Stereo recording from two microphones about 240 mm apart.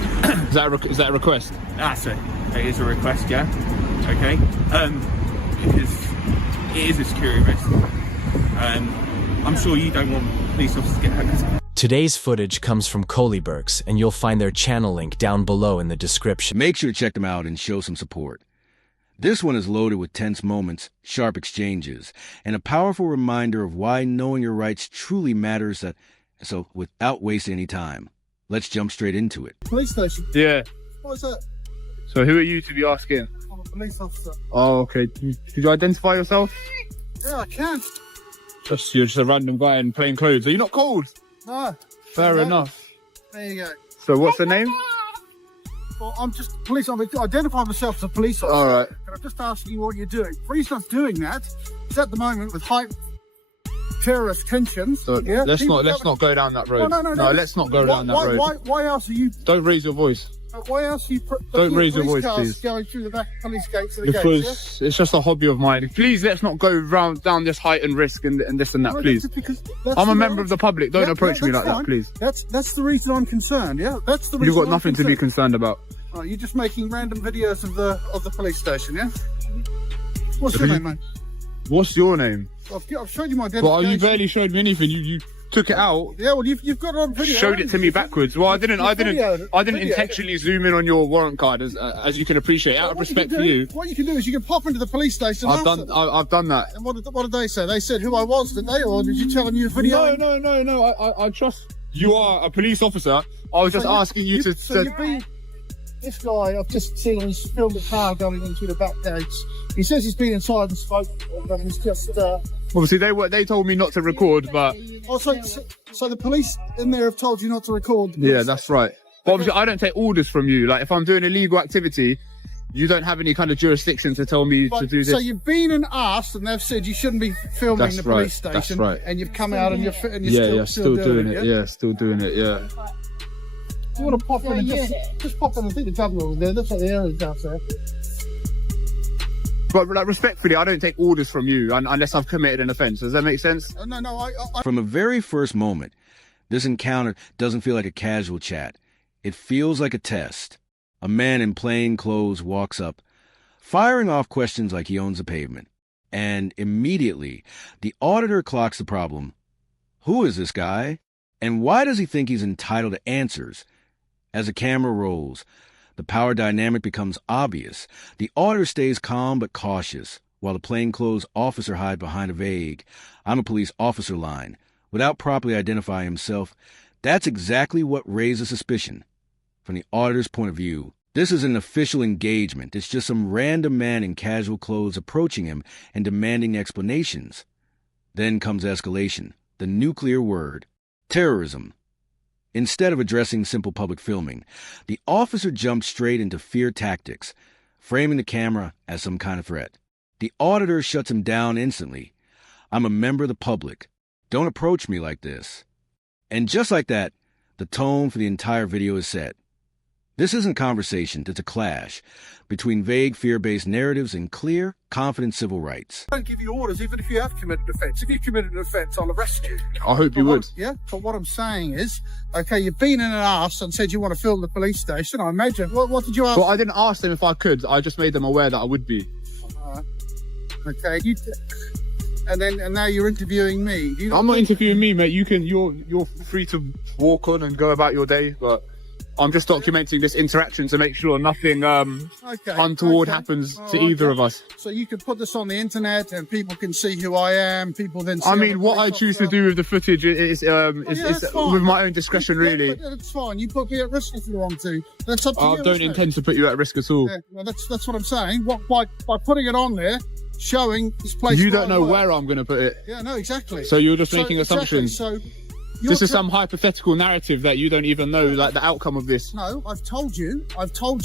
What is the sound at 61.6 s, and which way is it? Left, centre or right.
Speech, right.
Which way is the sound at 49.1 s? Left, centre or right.
Centre.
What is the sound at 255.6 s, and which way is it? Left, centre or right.
Speech, right.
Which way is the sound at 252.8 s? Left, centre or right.
Centre.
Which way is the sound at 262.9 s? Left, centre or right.
Centre.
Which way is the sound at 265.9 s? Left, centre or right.
Centre.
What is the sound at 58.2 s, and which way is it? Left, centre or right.
Speech, centre.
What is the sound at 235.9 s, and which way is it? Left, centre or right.
Speech, centre.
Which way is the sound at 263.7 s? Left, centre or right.
Right.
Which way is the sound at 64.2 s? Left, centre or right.
Right.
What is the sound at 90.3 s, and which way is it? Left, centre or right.
A man's voice, centre.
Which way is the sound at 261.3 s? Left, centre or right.
Centre.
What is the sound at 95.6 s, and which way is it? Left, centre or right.
Speech, right.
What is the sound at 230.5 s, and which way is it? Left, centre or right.
Speech, centre.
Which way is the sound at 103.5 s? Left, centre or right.
Centre.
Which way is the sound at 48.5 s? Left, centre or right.
Centre.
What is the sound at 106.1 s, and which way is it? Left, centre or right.
Speech, centre.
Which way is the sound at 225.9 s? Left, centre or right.
Centre.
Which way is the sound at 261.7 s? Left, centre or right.
Right.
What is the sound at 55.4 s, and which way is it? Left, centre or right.
Speech, right.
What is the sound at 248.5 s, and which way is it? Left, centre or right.
Speech, centre.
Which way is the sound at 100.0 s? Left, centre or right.
Right.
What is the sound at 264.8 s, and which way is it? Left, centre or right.
Speech, centre.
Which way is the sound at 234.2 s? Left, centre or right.
Right.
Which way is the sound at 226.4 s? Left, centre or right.
Centre.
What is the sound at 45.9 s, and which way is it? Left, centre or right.
Speech, centre.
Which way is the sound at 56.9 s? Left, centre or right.
Centre.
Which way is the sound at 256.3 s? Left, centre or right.
Centre.